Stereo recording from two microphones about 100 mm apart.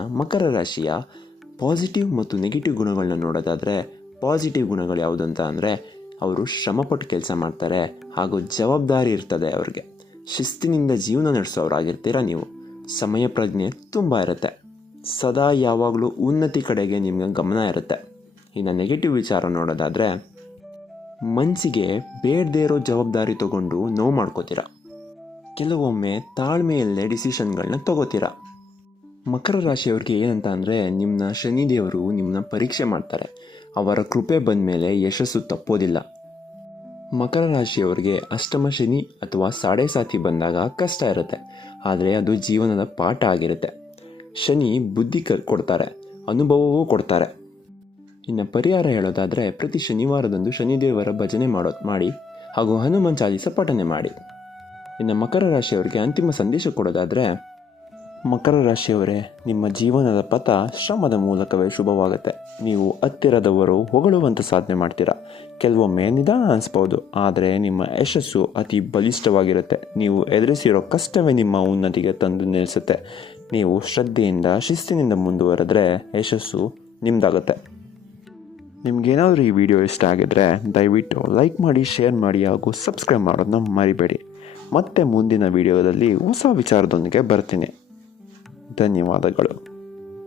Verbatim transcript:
ಮಕರ ರಾಶಿಯ ಪಾಸಿಟಿವ್ ಮತ್ತು ನೆಗೆಟಿವ್ ಗುಣಗಳನ್ನ ನೋಡೋದಾದರೆ, ಪಾಸಿಟಿವ್ ಗುಣಗಳು ಯಾವುದಂತ ಅಂದರೆ ಅವರು ಶ್ರಮಪಟ್ಟು ಕೆಲಸ ಮಾಡ್ತಾರೆ ಹಾಗೂ ಜವಾಬ್ದಾರಿ ಇರ್ತದೆ ಅವ್ರಿಗೆ. ಶಿಸ್ತಿನಿಂದ ಜೀವನ ನಡೆಸೋರಾಗಿರ್ತೀರ ನೀವು. ಸಮಯ ಪ್ರಜ್ಞೆ ತುಂಬ ಇರುತ್ತೆ. ಸದಾ ಯಾವಾಗಲೂ ಉನ್ನತಿ ಕಡೆಗೆ ನಿಮಗೆ ಗಮನ ಇರುತ್ತೆ. ಇನ್ನು ನೆಗೆಟಿವ್ ವಿಚಾರ ನೋಡೋದಾದರೆ, ಮನಸ್ಸಿಗೆ ಬೇಡದೇ ಇರೋ ಜವಾಬ್ದಾರಿ ತೊಗೊಂಡು ನೋವು ಮಾಡ್ಕೋತೀರ. ಕೆಲವೊಮ್ಮೆ ತಾಳ್ಮೆಯಲ್ಲೇ ಡಿಸಿಷನ್ಗಳನ್ನ ತಗೋತೀರ. ಮಕರ ರಾಶಿಯವ್ರಿಗೆ ಏನಂತ ಅಂದರೆ, ನಿಮ್ಮನ್ನ ಶನಿದೇವರು ನಿಮ್ಮನ್ನ ಪರೀಕ್ಷೆ ಮಾಡ್ತಾರೆ. ಅವರ ಕೃಪೆ ಬಂದ ಮೇಲೆ ಯಶಸ್ಸು ತಪ್ಪೋದಿಲ್ಲ. ಮಕರ ರಾಶಿಯವರಿಗೆ ಅಷ್ಟಮ ಶನಿ ಅಥವಾ ಸಾಡೆ ಸಾತಿ ಬಂದಾಗ ಕಷ್ಟ ಇರುತ್ತೆ, ಆದರೆ ಅದು ಜೀವನದ ಪಾಠ ಆಗಿರುತ್ತೆ. ಶನಿ ಬುದ್ಧಿ ಕ ಕೊಡ್ತಾರೆ, ಅನುಭವವೂ ಕೊಡ್ತಾರೆ. ಇನ್ನು ಪರಿಹಾರ ಹೇಳೋದಾದರೆ, ಪ್ರತಿ ಶನಿವಾರದಂದು ಶನಿದೇವರ ಭಜನೆ ಮಾಡೋ ಮಾಡಿ ಹಾಗೂ ಹನುಮಾನ್ ಚಾಲೀಸ ಪಠನೆ ಮಾಡಿ. ಇನ್ನು ಮಕರ ರಾಶಿಯವರಿಗೆ ಅಂತಿಮ ಸಂದೇಶ ಕೊಡೋದಾದರೆ, ಮಕರ ರಾಶಿಯವರೇ, ನಿಮ್ಮ ಜೀವನದ ಪಥ ಶ್ರಮದ ಮೂಲಕವೇ ಶುಭವಾಗುತ್ತೆ. ನೀವು ಹತ್ತಿರದವರು ಹೊಗಳುವಂಥ ಸಾಧನೆ ಮಾಡ್ತೀರಾ. ಕೆಲವೊಮ್ಮೆ ನಿಧಾನ ಅನಿಸ್ಬೋದು, ಆದರೆ ನಿಮ್ಮ ಯಶಸ್ಸು ಅತಿ ಬಲಿಷ್ಠವಾಗಿರುತ್ತೆ. ನೀವು ಎದುರಿಸಿರೋ ಕಷ್ಟವೇ ನಿಮ್ಮ ಉನ್ನತಿಗೆ ತಂದು ನಿಲ್ಲಿಸುತ್ತೆ. ನೀವು ಶ್ರದ್ಧೆಯಿಂದ ಶಿಸ್ತಿನಿಂದ ಮುಂದುವರೆದ್ರೆ ಯಶಸ್ಸು ನಿಮ್ಮದಾಗುತ್ತೆ. ನಿಮಗೇನಾದರೂ ಈ ವಿಡಿಯೋ ಇಷ್ಟ ಆಗಿದ್ರೆ ದಯವಿಟ್ಟು ಲೈಕ್ ಮಾಡಿ, ಶೇರ್ ಮಾಡಿ ಹಾಗೂ ಸಬ್ಸ್ಕ್ರೈಬ್ ಮಾಡೋದನ್ನ ಮರಿಬೇಡಿ. ಮತ್ತೆ ಮುಂದಿನ ವಿಡಿಯೋದಲ್ಲಿ ಹೊಸ ವಿಚಾರದೊಂದಿಗೆ ಬರ್ತೀನಿ. ಧನ್ಯವಾದಗಳು.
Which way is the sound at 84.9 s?
60° left (ahead or behind).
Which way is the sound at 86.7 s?
65° left (ahead or behind).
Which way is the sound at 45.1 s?
50° left (ahead or behind).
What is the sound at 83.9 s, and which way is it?
Speech, 75° left (ahead or behind).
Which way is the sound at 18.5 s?
60° left (ahead or behind).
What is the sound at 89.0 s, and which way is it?
Speech, 85° left.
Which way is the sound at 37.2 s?
65° left (ahead or behind).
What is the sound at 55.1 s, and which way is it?
Speech, 60° left (ahead or behind).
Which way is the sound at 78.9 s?
80° left.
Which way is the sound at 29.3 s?
60° left (ahead or behind).